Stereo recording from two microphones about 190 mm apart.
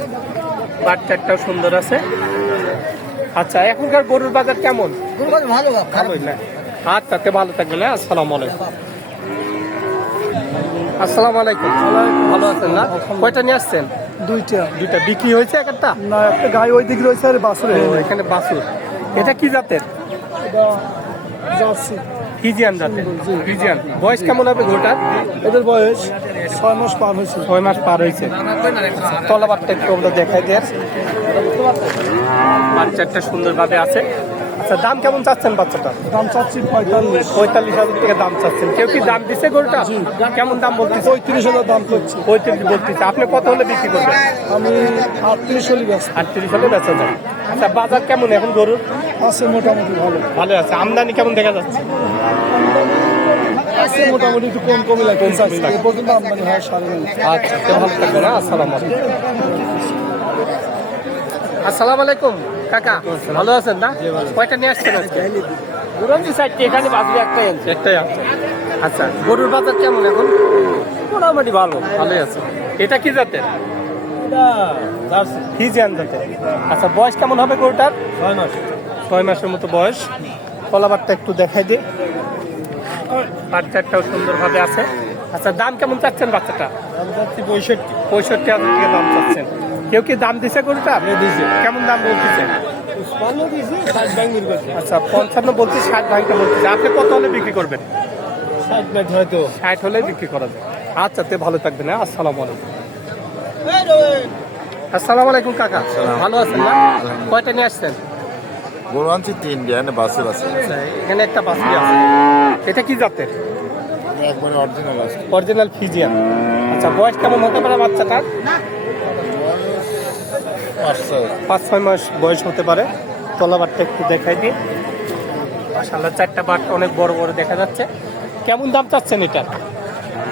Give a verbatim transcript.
বাচ্চাটাও সুন্দর আছে। আচ্ছা, এখনকার গরুর বাজার কেমন? ভালো, খারাপ না। আচ্ছা, ভালো থাকবেন। আসসালামু আলাইকুম। আসসালামু আলাইকুম। ভালো আছেন না? কয়টা নিয়ে আসছেন? দুইটা। দুইটা বিক্রি হয়েছে? একটা না, একটা গাই ওই দিকে রয়েছে আর বাছুর এখানে। বাছুর এটা কি জাতের? জার্সি ফ্রিজিয়ান জাতের। ফ্রিজিয়ান। বয়স কেমন হবে গরুটার? এদের বয়স ছয় মাস পার হয়েছে। ছয় মাস পার হয়েছে। তলাবারটা একটু আমরা দেখাই দেন। বাচ্চাটা সুন্দরভাবে আছে। আচ্ছা, দাম কেমন চাচ্ছেন বাচ্চাটা? দাম চাচ্ছি পঁয়তাল্লিশ পঁয়তাল্লিশ হাজার টাকা দাম চাচ্ছেন। কেউ কি দাম দিচ্ছে গরুটা? কেমন দাম বলতেছে? পঁয়ত্রিশ হাজার দাম করছে। পঁয়ত্রিশ বলতেছে। আপনি কত হলে বিক্রি করবেন? আমি আটত্রিশ হলে বেচা। আটত্রিশ হলে বেচা যায়। আচ্ছা, বাজার কেমন এখন গরুর? আছে মোটামুটি ভালো। ভালো আছে। আমদানি কেমন দেখা যাচ্ছে? আছে মোটামুটি একটু কম কমই লাগে। এ পর্যন্ত আমদানি হয় সাড়ে নয়। আচ্ছা, ভালো থাকবে না। আসসালামু আলাইকুম। আসসালামু আলাইকুম কাকা, ভালো আছেন না? কয়টা নিয়ে আসছেন আজকে? এখানে বাজবে একটাই আনছে। একটাই আছে। আচ্ছা, গরুর বাজার কেমন এখন? মোটামুটি ভালো, ভালোই আছে। এটা কি জাতের? ফ্রিজিয়ান জাতের। আচ্ছা, বয়স কেমন হবে গরুটার? ছয় মাস। ছয় মাসের মতো বয়স। কলাবারটা একটু দেখাই দিই। বাচ্চাটাও সুন্দরভাবে আছে। আচ্ছা, দাম কেমন চাচ্ছেন বাচ্চাটা? দাম চাচ্ছি পঁয়ষট্টি পঁয়ষট্টি হাজার টাকা দাম চাচ্ছেন। কেউ কি দাম দিছে গরুটা? দিছে। কেমন দাম বলতেছে? আচ্ছা, পঞ্চান্ন বলছি, ষাট ভাঙতে বলতেছে। আপনি কত হলে বিক্রি করবেন? ষাট হয়তো। ষাট হলে বিক্রি করা যায়। আচ্ছা, তে ভালো থাকবেন। আসসালামু আলাইকুম। আসসালামু আলাইকুম কাকা, ভালো আছেন না? কয়টা নিয়ে আসছেন? গরু আনছি তিনটা। বাসে বাসে এখানে একটা বাছুর আছে। এটা কি জাতের? একবারে অরিজিনাল আছে। Original Friesian. আচ্ছা, বয়স কেমন হতে পারে বাচ্চাটার? পাঁচ ছয় মাস বয়স হতে পারে। তলাবারটা একটু দেখাই দিই। মাশাআল্লাহ, চারটা বাট অনেক বড় বড় দেখা যাচ্ছে। কেমন দাম চাচ্ছেন এটা?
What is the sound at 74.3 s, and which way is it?
Speech, 30° left (ahead or behind).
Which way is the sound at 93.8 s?
65° right (ahead or behind).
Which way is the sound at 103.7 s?
20° left (ahead or behind).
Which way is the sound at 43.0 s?
10° left (ahead or behind).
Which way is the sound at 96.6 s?
Centre (ahead or behind).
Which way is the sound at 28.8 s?
65° left (ahead or behind).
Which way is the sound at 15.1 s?
20° left (ahead or behind).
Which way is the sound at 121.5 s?
15° left (ahead or behind).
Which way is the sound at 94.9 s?
10° left (ahead or behind).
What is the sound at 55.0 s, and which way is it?
Speech, 30° right (ahead or behind).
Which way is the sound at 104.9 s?
15° left (ahead or behind).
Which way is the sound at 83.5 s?
10° right (ahead or behind).